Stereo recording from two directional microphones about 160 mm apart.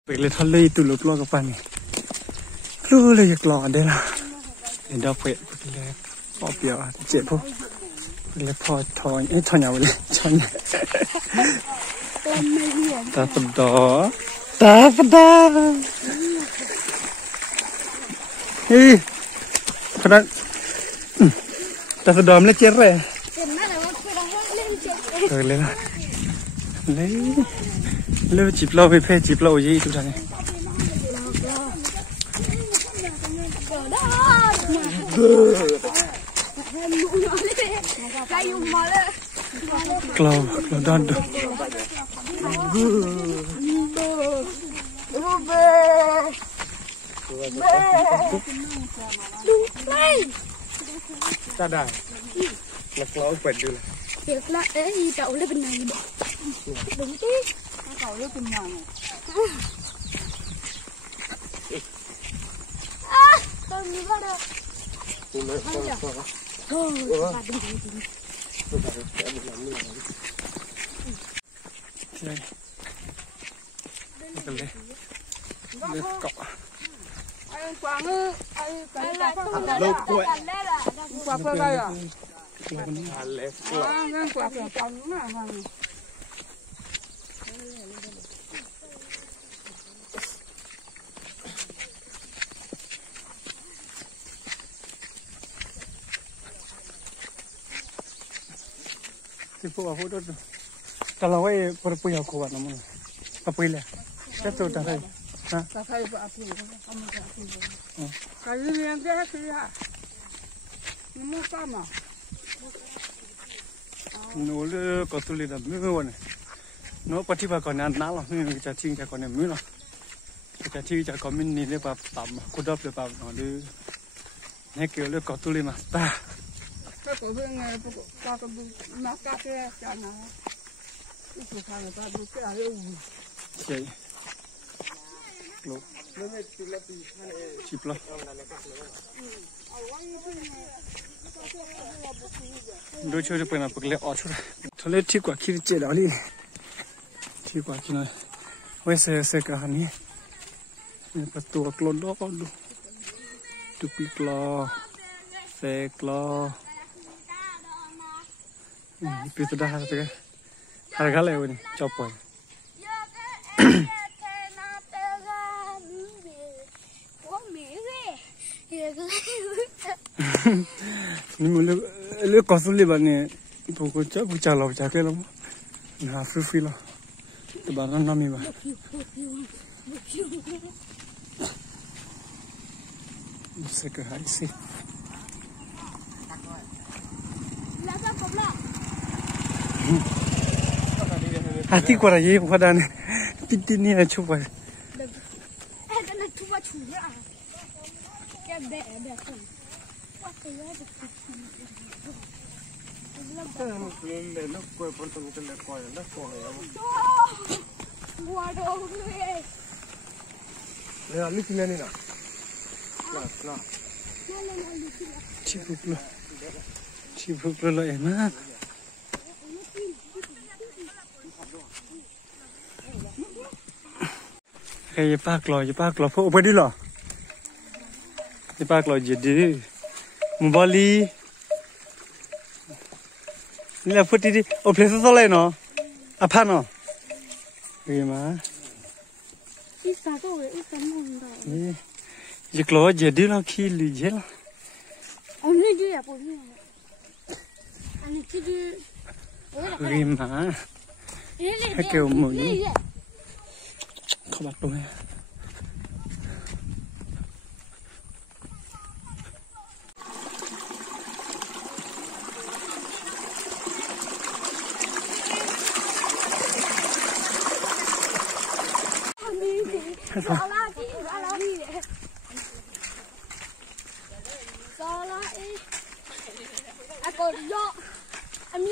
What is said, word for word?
Pagli thale itu lo keluar kapan ni? Lu lagi keluar deh lah. Ini dah pet pagli kopi ah, cek po. Pagli po thon, eh thonnya boleh, thonnya. Tak pada, tak pada. Eh, kadang, tak pada mana cerai. Pagli lah. Lei, lei chip lau, pay chip lau je itu dah ni. Klau, klau dadu. Tak dah. Nak klau pen dulu. Klau eh, tak boleh benar ni. Benci, tak boleh benar. Ah, kau ni ada. Oh, Tipu apa tu? Kalau awak berpunya kuat namun apa ile? Kata dah saya. Ha? Tak saya buat apa? Kamu tak apa? Kali ni yang dia saya. Ini sama. Nol kau tulis dah mula ni. Nol pasti bakal nak nak lah. Ni kita cing kita kau ni mula. Kita cing kita kau ni ni apa tam. Kudap lepas nol. Ni kau le kau tulis master. Kau bengai pokok kau nak kaya jangan. Itu kan tak bukan ada uang. Siapa? Lo. Cipla. Dua cuci pun nak pergi awal cuci. Thole ठीक हुआ खीर चेला वाली. ठीक हुआ कि ना. वैसे ऐसे कहानी. ये पत्तू अकलो दो दो. टुपी कलो. सेकलो. Itu dah harga ke? Harga lewu ni, copot. Ni mula, le kosul le bani, pukul cak, pukul lau cak ke lau, nah free free lau, tu barang nami bah. Sekehai sih. Hati kau raja yang pada ni, piti ni ada cuba. Eh, kena cuba cuba. Kau ber ber tu. Wah, saya ada piti. Belum belum nak kau pun tu mungkin nak kau yang nak kau yang. Gua dong ni. Ni alis ni ni nak. Nak nak. Cipuk lo, cipuk lo enak. Kayak pak lo, je pak lo, apa dia lo? Je pak lo jadi, membali. Ni apa tadi? Oh, place soleh no? Apa no? Bagaimana? Isa tu, isa mana? Ni, je keluar jadi lo kili je lo. Oh ni dia apa ni? Ani kili. Bagaimana? Kayak umur ni. Kau baca ni. Salah ni, salah ni. Salah ni. Aku yo.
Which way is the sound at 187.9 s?
90° left.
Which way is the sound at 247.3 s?
20° right (ahead or behind).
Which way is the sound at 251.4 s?
45° right (ahead or behind).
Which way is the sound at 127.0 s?
90° right.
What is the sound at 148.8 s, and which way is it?
Speech, 15° right (ahead or behind).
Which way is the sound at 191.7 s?
10° right (ahead or behind).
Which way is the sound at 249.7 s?
5° right (ahead or behind).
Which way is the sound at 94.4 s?
25° right (ahead or behind).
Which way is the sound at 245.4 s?
90° left.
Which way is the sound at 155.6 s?
10° right (ahead or behind).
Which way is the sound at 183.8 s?
20° right (ahead or behind).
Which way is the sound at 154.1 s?
10° right (ahead or behind).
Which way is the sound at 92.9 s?
30° right (ahead or behind).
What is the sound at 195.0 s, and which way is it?
Horse, 90° left.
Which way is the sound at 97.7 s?
15° right (ahead or behind).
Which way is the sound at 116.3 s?
15° right (ahead or behind).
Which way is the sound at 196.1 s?
90° left.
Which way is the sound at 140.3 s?
65° right (ahead or behind).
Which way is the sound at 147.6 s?
35° right (ahead or behind).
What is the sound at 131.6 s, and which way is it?
Speech, 45° right (ahead or behind).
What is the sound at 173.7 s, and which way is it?
Speech, 25° right (ahead or behind).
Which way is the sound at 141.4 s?
50° right (ahead or behind).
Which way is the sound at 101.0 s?
40° right (ahead or behind).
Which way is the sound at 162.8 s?
5° right (ahead or behind).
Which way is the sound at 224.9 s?
5° right (ahead or behind).